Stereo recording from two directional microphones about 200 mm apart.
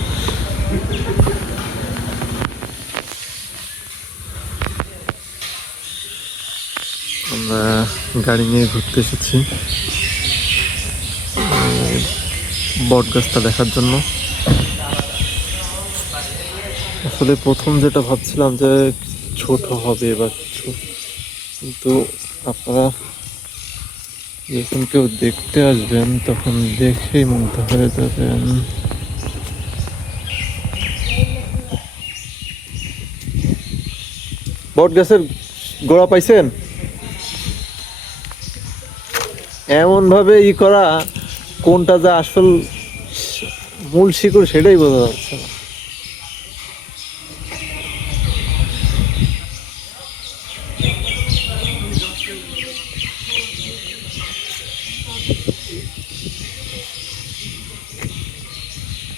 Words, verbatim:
আমরা গাড়ি নিয়ে ঘুরতে এসেছি বট গাছটা দেখার জন্য। আসলে প্রথম যেটা ভাবছিলাম যে ছোট হবে বা কিছু, কিন্তু আপনারা যখন কেউ দেখতে আসবেন তখন দেখেই মুগ্ধ হয়ে যাবেন। বট গাছের গোড়া পাইছেন? এমন ভাবে ই করা, কোনটা যে আসল মূল শিকড় সেটাই বোঝা যাচ্ছে না।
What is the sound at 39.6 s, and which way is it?
Speech, 5° left (ahead or behind).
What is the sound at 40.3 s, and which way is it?
Speech, 5° left (ahead or behind).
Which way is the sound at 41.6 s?
25° left (ahead or behind).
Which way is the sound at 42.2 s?
40° left (ahead or behind).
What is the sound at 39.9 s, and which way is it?
Speech, 30° left (ahead or behind).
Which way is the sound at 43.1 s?
5° left (ahead or behind).